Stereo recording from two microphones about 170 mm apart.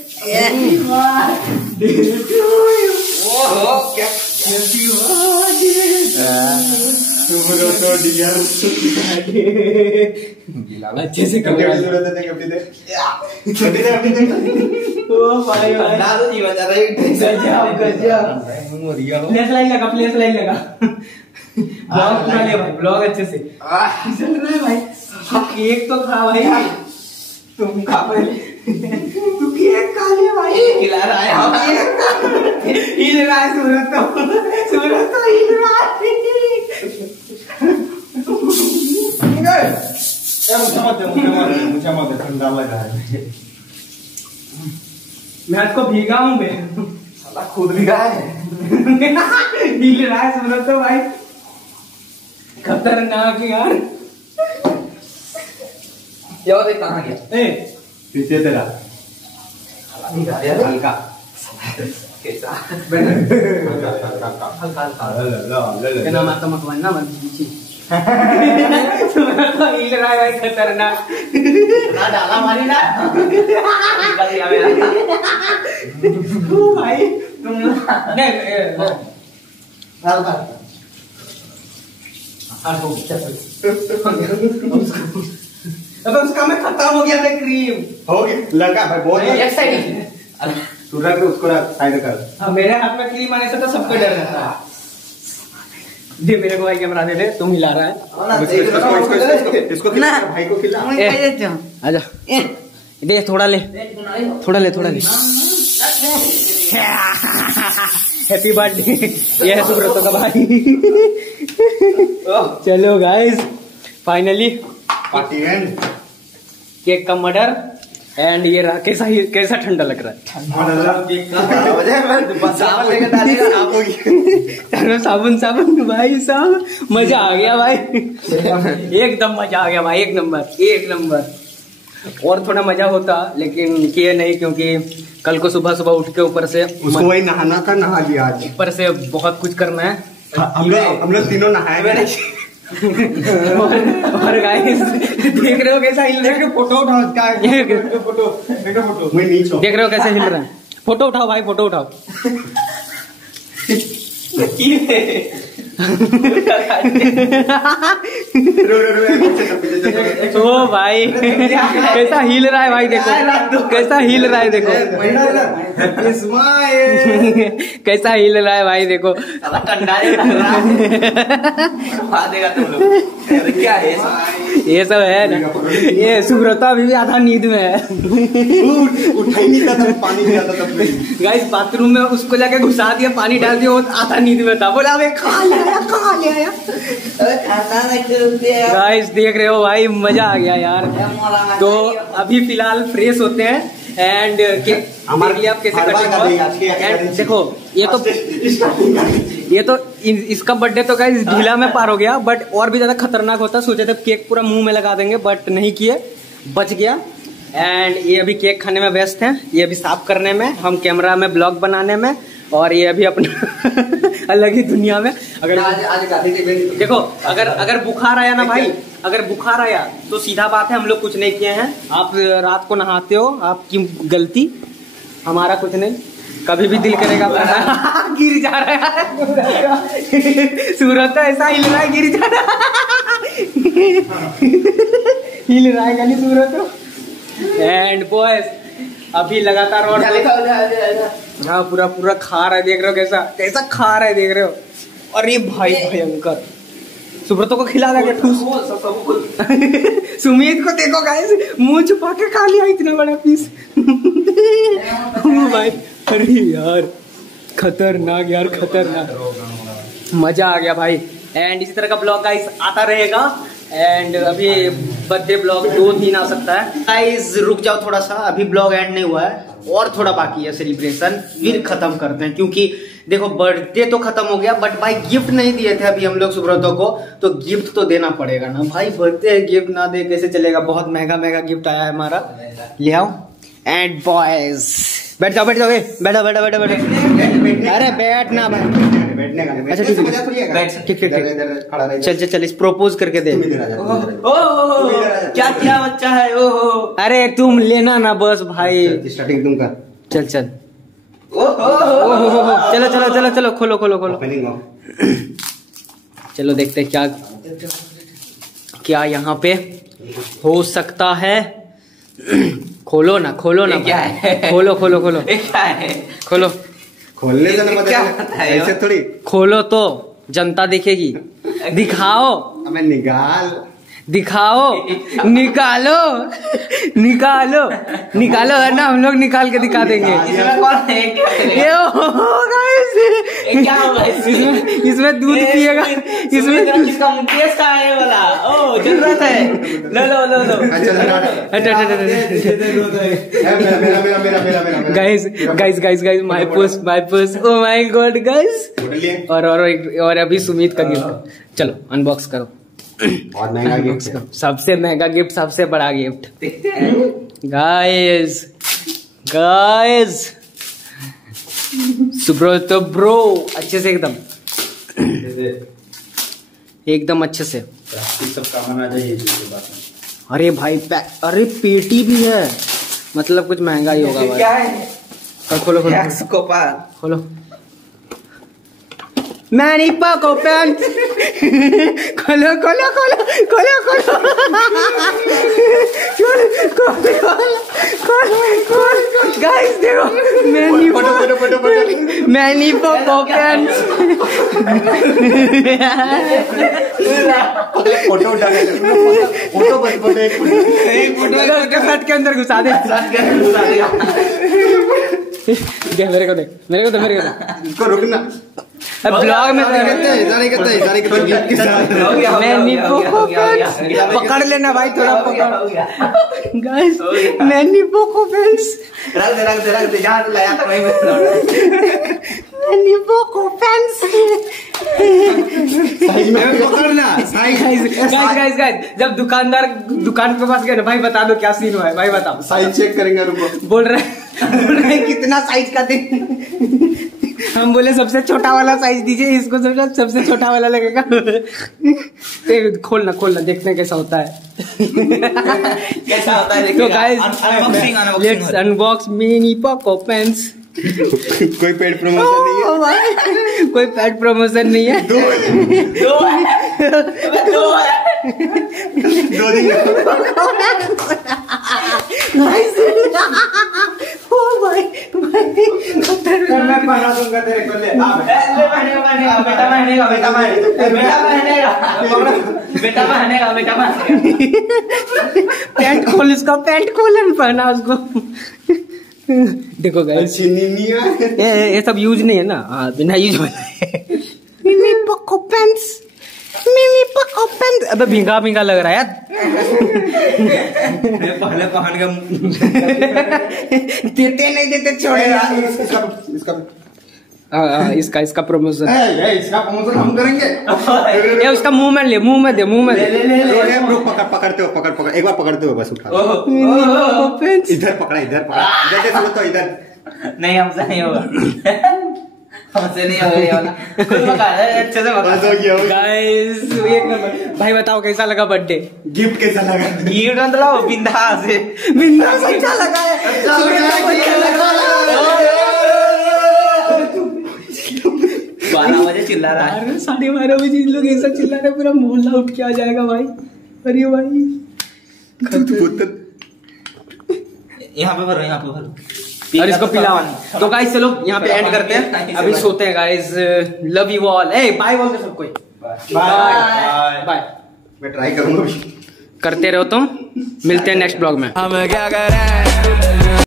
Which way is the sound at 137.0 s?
50° right (ahead or behind).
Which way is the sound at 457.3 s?
25° left (ahead or behind).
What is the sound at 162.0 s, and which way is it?
Speech, 5° right (ahead or behind).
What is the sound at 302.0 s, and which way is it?
A man's voice, 5° right (ahead or behind).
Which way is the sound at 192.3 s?
5° right (ahead or behind).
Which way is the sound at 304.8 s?
15° right (ahead or behind).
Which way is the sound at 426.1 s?
50° left (ahead or behind).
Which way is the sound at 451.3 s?
55° right (ahead or behind).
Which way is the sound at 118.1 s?
20° left (ahead or behind).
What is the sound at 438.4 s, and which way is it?
Speech, 5° right (ahead or behind).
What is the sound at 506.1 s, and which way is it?
Speech, 5° left (ahead or behind).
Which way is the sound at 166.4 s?
65° left (ahead or behind).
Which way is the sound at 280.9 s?
60° right (ahead or behind).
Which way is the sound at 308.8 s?
Centre (ahead or behind).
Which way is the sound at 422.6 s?
5° left (ahead or behind).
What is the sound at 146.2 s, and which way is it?
A man's voice, 50° right (ahead or behind).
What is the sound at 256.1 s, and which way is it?
Speech, 30° right (ahead or behind).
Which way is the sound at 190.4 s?
35° right (ahead or behind).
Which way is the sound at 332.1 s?
15° right (ahead or behind).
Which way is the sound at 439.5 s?
35° right (ahead or behind).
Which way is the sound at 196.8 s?
15° right (ahead or behind).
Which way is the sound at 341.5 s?
Centre (ahead or behind).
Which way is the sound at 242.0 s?
5° left (ahead or behind).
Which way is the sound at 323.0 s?
90° right.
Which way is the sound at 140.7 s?
80° right.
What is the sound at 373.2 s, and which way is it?
Speech, 10° left (ahead or behind).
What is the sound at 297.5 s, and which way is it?
Speech, 25° left (ahead or behind).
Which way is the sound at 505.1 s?
50° right (ahead or behind).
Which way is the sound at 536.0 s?
80° right.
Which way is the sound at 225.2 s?
15° right (ahead or behind).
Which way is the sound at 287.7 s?
35° right (ahead or behind).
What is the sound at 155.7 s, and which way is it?
Speech, 20° right (ahead or behind).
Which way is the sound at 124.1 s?
10° left (ahead or behind).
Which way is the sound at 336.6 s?
30° left (ahead or behind).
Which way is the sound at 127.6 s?
15° left (ahead or behind).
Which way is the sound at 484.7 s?
10° left (ahead or behind).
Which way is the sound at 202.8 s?
25° right (ahead or behind).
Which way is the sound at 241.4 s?
20° right (ahead or behind).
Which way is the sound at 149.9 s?
15° right (ahead or behind).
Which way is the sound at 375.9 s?
65° right (ahead or behind).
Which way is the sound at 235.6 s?
Centre (ahead or behind).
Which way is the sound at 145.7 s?
55° left (ahead or behind).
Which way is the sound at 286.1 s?
30° right (ahead or behind).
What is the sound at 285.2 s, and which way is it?
Speech, 10° right (ahead or behind).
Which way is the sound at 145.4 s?
75° left (ahead or behind).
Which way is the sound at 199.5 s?
15° right (ahead or behind).